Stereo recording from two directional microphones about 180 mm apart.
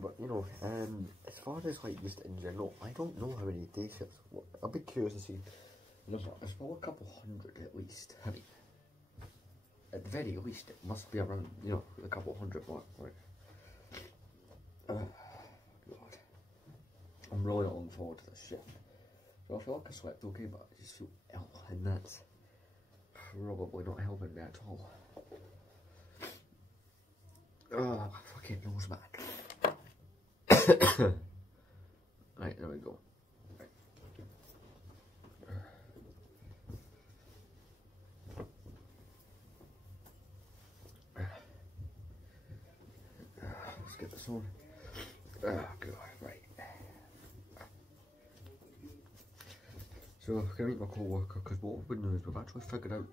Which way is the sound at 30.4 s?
15° left (ahead or behind).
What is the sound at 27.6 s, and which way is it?
Speech, 10° left (ahead or behind).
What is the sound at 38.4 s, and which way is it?
Vehicle, 5° right (ahead or behind).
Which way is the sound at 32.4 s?
5° left (ahead or behind).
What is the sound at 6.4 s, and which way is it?
Speech, 20° left (ahead or behind).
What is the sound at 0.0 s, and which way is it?
Speech, 15° right (ahead or behind).